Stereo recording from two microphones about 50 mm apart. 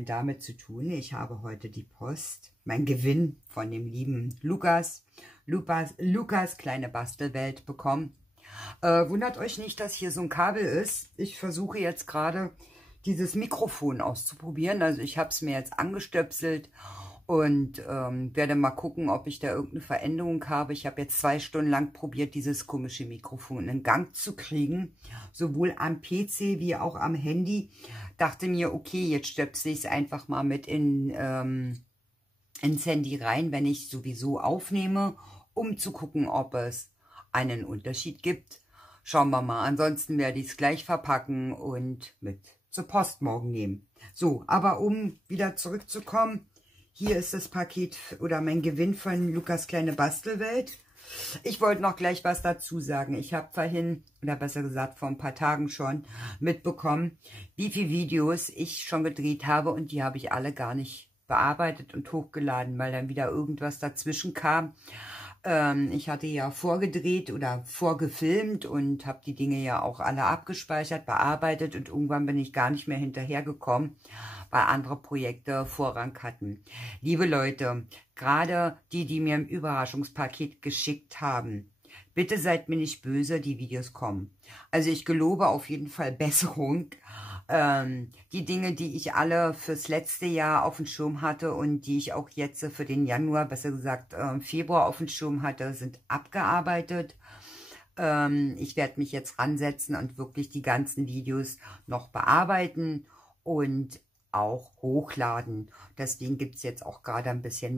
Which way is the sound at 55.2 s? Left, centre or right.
Centre.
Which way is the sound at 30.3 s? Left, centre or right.
Centre.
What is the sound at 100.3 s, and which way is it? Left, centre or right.
Speech, right.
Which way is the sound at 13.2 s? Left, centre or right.
Centre.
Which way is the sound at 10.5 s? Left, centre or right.
Centre.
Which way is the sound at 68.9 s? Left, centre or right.
Right.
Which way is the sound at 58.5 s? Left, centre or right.
Right.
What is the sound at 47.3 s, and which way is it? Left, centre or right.
Speech, centre.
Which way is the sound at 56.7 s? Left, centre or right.
Right.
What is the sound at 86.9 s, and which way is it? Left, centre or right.
Speech, right.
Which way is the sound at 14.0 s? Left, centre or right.
Right.